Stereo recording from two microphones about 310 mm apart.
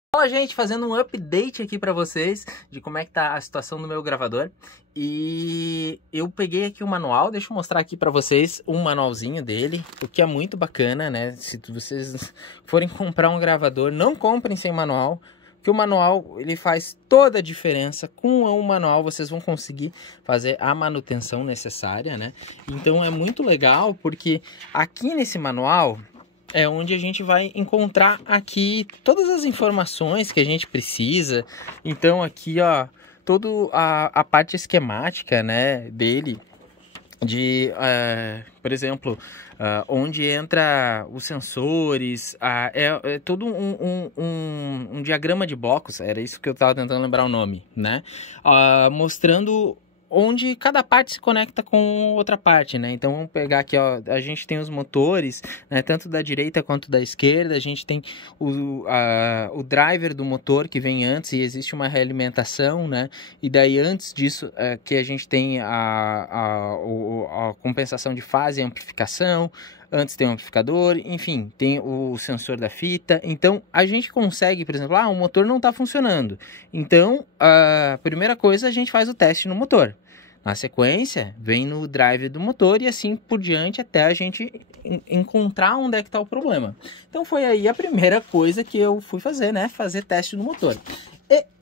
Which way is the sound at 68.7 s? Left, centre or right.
Centre.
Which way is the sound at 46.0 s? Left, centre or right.
Centre.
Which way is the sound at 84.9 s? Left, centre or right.
Left.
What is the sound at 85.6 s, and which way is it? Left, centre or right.
Speech, centre.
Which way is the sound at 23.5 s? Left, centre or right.
Left.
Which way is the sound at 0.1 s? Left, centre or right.
Centre.